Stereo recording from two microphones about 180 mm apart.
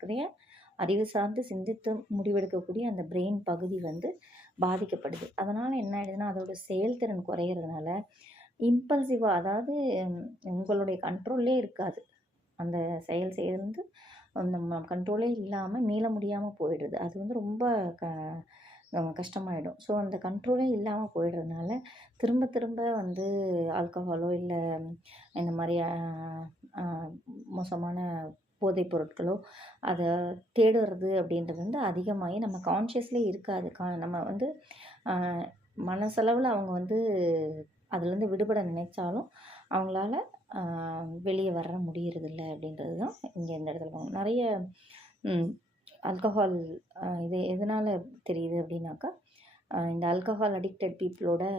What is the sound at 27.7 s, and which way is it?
A woman's voice, 30° right (ahead or behind).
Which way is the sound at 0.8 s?
30° right (ahead or behind).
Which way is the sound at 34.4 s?
30° right (ahead or behind).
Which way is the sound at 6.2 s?
30° right (ahead or behind).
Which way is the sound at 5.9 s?
5° right (ahead or behind).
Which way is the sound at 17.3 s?
25° right (ahead or behind).